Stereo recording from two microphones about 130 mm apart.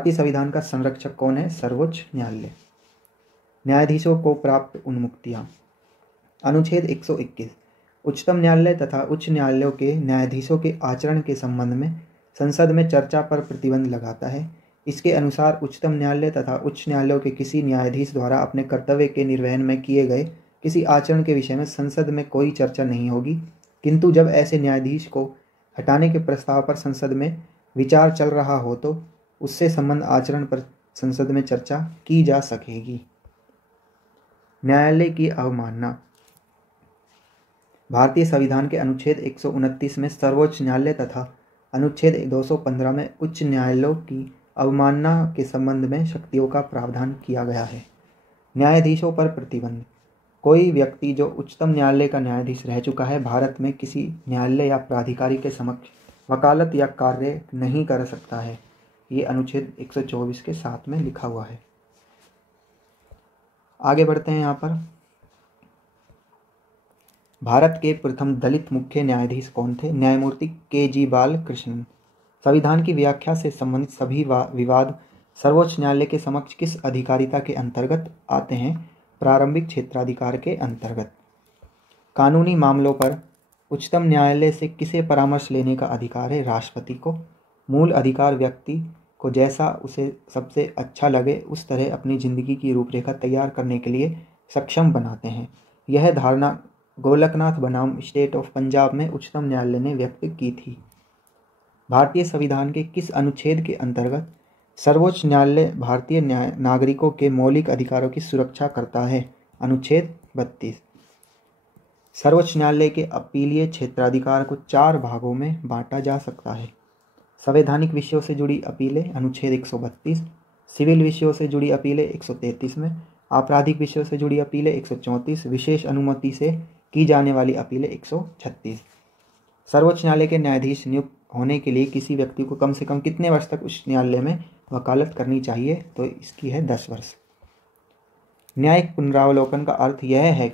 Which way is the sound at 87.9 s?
45° left (ahead or behind).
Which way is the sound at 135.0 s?
20° left (ahead or behind).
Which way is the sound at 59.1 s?
15° left (ahead or behind).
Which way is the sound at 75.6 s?
15° left (ahead or behind).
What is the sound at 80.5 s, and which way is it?
Speech, 50° left (ahead or behind).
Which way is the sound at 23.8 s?
25° left (ahead or behind).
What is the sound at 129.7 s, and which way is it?
Speech, 15° left (ahead or behind).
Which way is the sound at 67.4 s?
15° left (ahead or behind).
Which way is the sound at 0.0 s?
25° left (ahead or behind).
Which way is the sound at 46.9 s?
20° left (ahead or behind).